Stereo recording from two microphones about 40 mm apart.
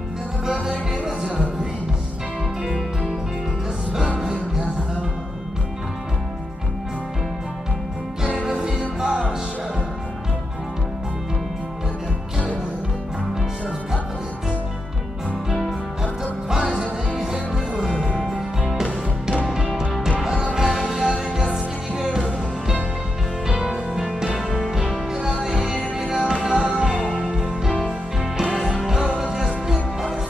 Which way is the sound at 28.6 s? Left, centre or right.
Right.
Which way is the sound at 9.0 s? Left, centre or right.
Centre.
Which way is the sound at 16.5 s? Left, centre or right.
Right.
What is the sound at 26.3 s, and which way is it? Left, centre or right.
Music, centre.